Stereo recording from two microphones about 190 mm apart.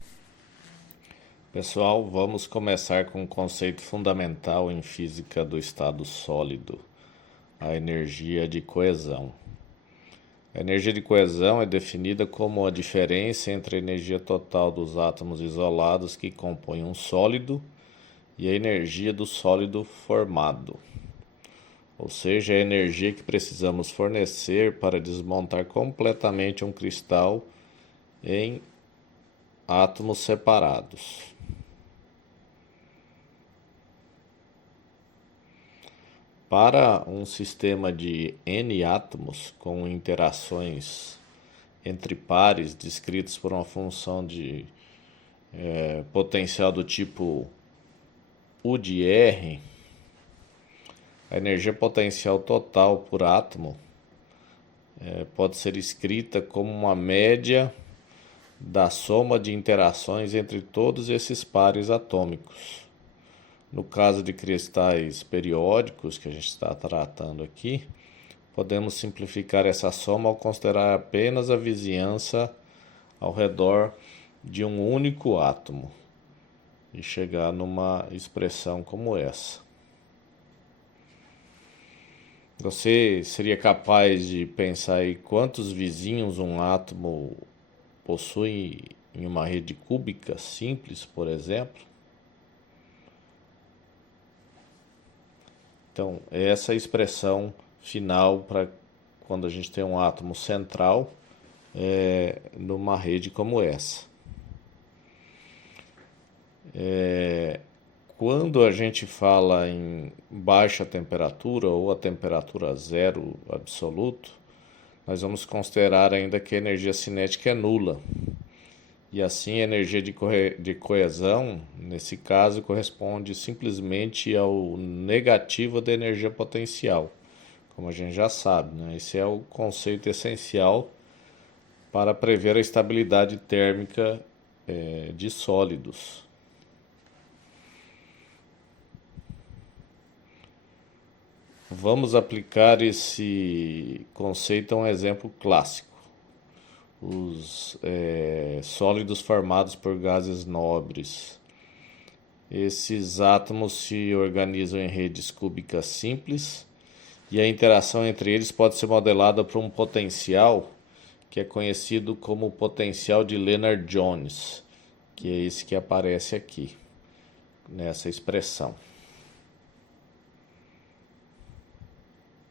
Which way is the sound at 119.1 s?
45° left (ahead or behind).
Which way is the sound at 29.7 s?
40° left (ahead or behind).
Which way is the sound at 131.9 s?
40° left (ahead or behind).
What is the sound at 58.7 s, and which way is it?
Speech, 40° left (ahead or behind).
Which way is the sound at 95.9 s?
40° left (ahead or behind).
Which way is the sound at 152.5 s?
40° left (ahead or behind).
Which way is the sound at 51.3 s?
40° left (ahead or behind).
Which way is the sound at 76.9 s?
40° left (ahead or behind).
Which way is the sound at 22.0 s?
40° left (ahead or behind).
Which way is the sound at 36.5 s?
40° left (ahead or behind).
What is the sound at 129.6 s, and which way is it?
Speech, 40° left (ahead or behind).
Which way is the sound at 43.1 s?
40° left (ahead or behind).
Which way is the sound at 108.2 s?
40° left (ahead or behind).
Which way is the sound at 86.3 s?
40° left (ahead or behind).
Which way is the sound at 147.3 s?
35° left (ahead or behind).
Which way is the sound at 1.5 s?
40° left (ahead or behind).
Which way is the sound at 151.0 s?
40° left (ahead or behind).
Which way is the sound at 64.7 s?
40° left (ahead or behind).